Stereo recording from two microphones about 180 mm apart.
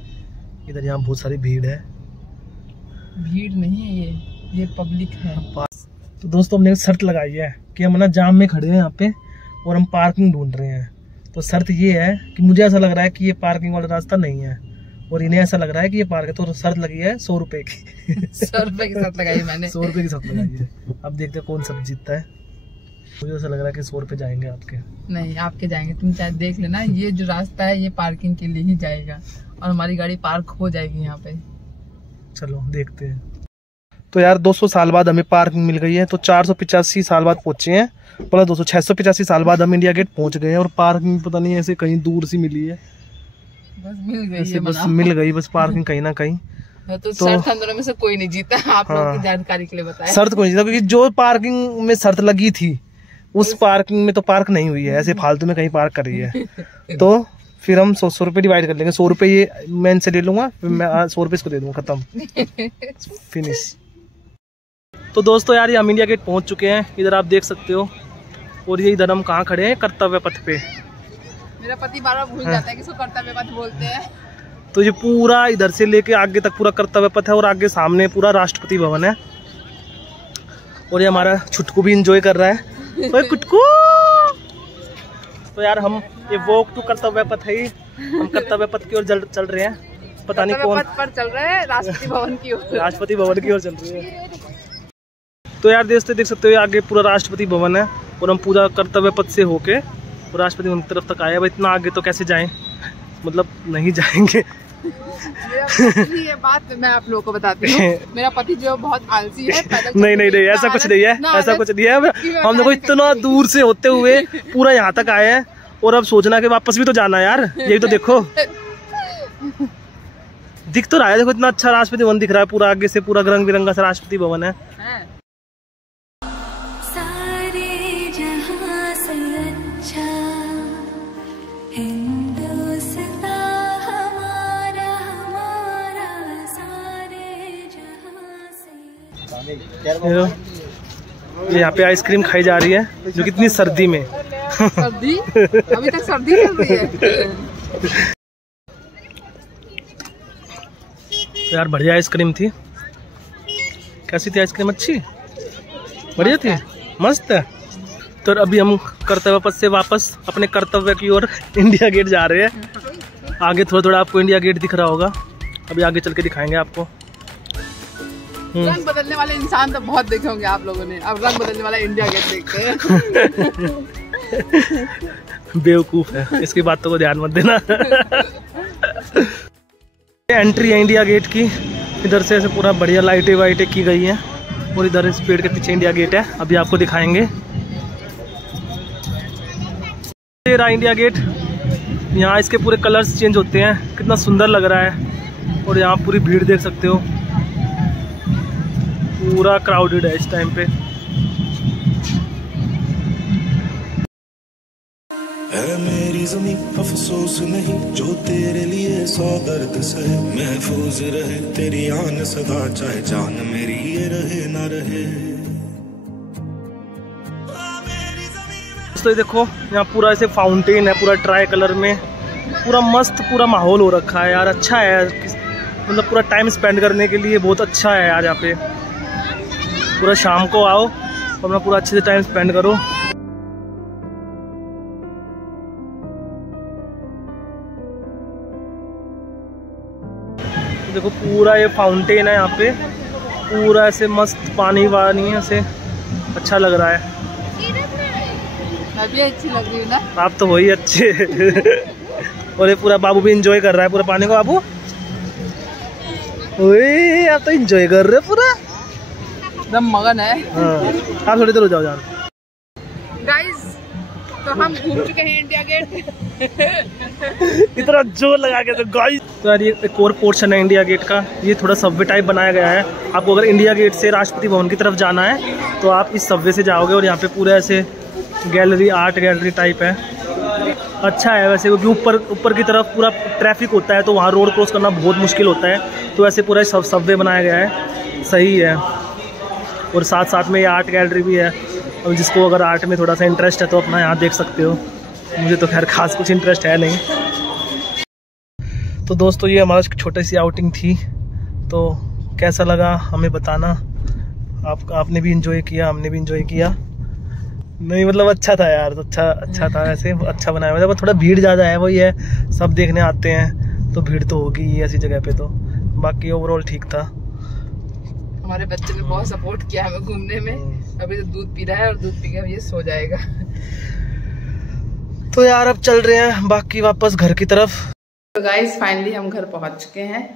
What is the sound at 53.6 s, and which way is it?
Speech, 25° right (ahead or behind).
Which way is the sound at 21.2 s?
15° left (ahead or behind).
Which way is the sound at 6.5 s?
5° left (ahead or behind).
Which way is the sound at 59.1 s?
10° right (ahead or behind).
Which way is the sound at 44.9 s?
5° right (ahead or behind).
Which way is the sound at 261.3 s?
20° right (ahead or behind).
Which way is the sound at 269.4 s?
20° right (ahead or behind).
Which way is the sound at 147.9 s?
15° right (ahead or behind).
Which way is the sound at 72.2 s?
Centre (ahead or behind).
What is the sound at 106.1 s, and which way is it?
Speech, 40° left (ahead or behind).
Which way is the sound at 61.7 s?
5° right (ahead or behind).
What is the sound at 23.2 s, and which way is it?
Speech, 5° left (ahead or behind).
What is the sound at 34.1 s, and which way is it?
Speech, 5° right (ahead or behind).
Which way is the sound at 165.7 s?
10° right (ahead or behind).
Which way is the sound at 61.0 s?
25° right (ahead or behind).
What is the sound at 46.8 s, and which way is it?
Speech, 60° right (ahead or behind).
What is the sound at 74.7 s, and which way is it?
Speech, 10° right (ahead or behind).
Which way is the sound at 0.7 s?
5° right (ahead or behind).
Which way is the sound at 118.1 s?
5° right (ahead or behind).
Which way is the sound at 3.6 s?
60° right (ahead or behind).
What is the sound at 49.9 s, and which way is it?
Speech, 25° right (ahead or behind).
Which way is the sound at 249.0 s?
35° right (ahead or behind).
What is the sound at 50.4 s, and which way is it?
Speech, 5° right (ahead or behind).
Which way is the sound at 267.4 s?
20° left (ahead or behind).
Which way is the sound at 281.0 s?
10° right (ahead or behind).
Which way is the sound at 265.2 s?
35° left (ahead or behind).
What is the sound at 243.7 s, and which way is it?
Speech, 15° right (ahead or behind).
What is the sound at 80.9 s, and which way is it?
Speech, 5° left (ahead or behind).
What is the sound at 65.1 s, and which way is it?
Speech, 5° right (ahead or behind).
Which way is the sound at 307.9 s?
5° right (ahead or behind).